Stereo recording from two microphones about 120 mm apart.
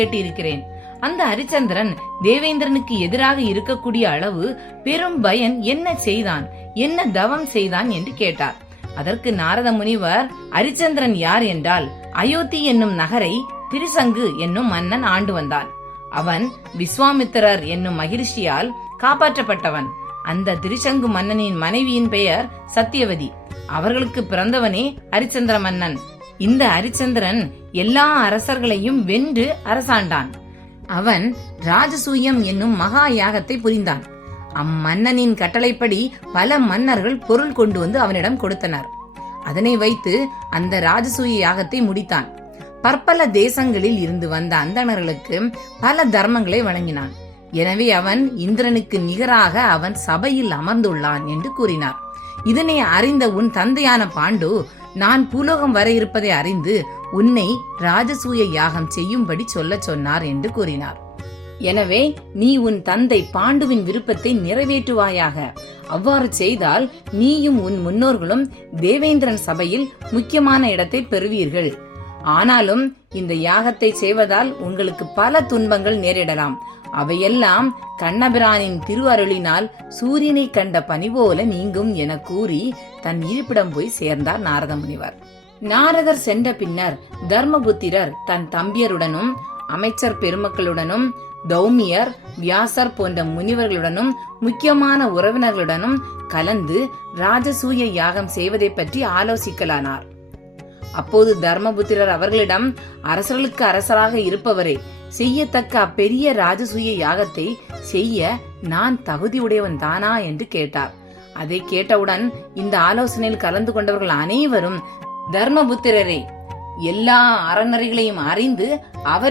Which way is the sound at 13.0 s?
15° left (ahead or behind).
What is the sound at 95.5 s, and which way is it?
A woman's voice, 30° left (ahead or behind).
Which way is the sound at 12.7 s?
5° left (ahead or behind).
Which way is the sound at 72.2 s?
40° left (ahead or behind).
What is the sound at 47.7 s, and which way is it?
A woman's voice, 30° left (ahead or behind).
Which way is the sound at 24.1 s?
15° left (ahead or behind).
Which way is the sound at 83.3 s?
30° left (ahead or behind).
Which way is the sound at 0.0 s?
5° left (ahead or behind).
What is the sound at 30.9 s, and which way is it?
Speech, 25° left (ahead or behind).